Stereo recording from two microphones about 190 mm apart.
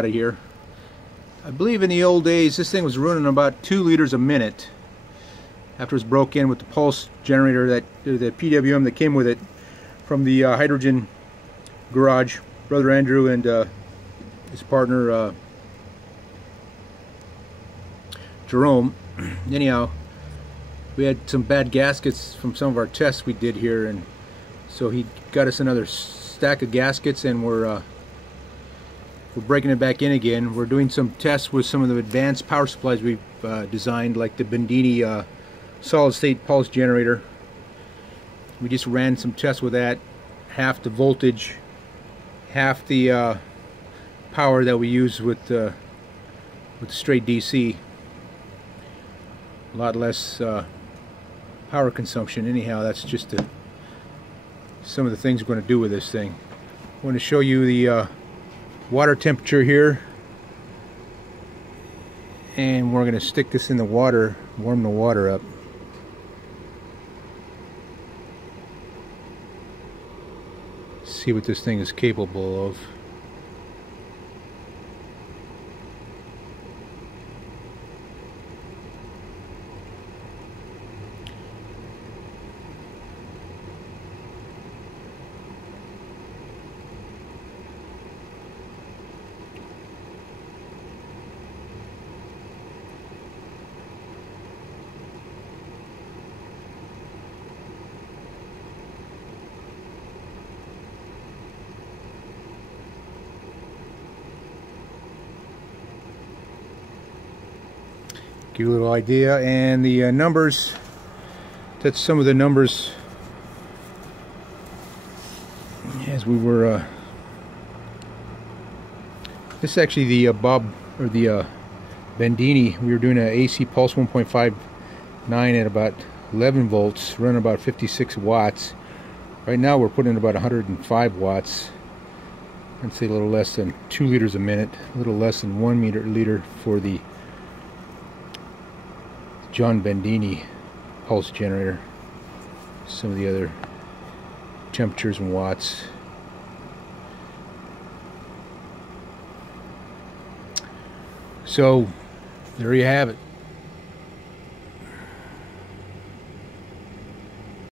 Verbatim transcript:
out of here. I believe in the old days this thing was running about two liters a minute after it was broke in with the pulse generator, that the P W M that came with it from the uh, hydrogen garage. Brother Andrew and uh, his partner uh, Jerome. Anyhow, we had some bad gaskets from some of our tests we did here, and so he got us another stack of gaskets, and we're uh, we're breaking it back in again. We're doing some tests with some of the advanced power supplies we've uh, designed, like the Bendini uh, solid state pulse generator. We just ran some tests with that, half the voltage, half the uh, power that we use with uh, with straight D C. A lot less uh, power consumption. Anyhow, that's just a, some of the things we're going to do with this thing. I want to show you the uh, water temperature here, and we're going to stick this in the water, warm the water up. See what this thing is capable of. Give you a little idea, and the uh, numbers, that's some of the numbers as we were uh, this is actually the uh, Bob or the uh, Bendini. We were doing an A C pulse one point five nine at about eleven volts, running about fifty-six watts. Right now we're putting in about one hundred five watts. I'd say a little less than two liters a minute, a little less than one meter liter for the John Bendini pulse generator. Some of the other temperatures and watts. So there you have it.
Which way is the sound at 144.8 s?
5° right (ahead or behind).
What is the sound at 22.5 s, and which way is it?
Speech, centre (ahead or behind).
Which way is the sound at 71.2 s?
5° right (ahead or behind).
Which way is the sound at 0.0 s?
5° left (ahead or behind).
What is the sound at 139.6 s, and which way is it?
Speech, 5° right (ahead or behind).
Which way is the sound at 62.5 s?
5° right (ahead or behind).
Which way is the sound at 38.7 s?
Centre (ahead or behind).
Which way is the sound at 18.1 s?
5° left (ahead or behind).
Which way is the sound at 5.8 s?
5° left (ahead or behind).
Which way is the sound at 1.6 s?
5° left (ahead or behind).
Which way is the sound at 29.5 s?
Centre (ahead or behind).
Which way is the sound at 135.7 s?
5° right (ahead or behind).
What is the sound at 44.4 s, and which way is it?
Speech, centre (ahead or behind).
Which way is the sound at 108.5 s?
15° right (ahead or behind).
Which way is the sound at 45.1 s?
5° right (ahead or behind).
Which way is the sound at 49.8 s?
5° right (ahead or behind).